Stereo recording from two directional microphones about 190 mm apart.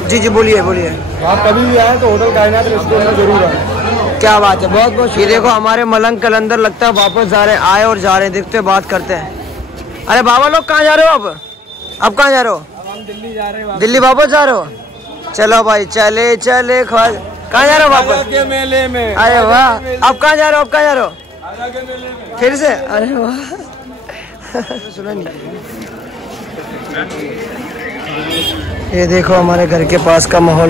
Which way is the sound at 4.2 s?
15° right (ahead or behind).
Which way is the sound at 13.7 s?
20° right (ahead or behind).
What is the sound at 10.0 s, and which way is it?
A man's voice, 5° right (ahead or behind).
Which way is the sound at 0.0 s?
15° right (ahead or behind).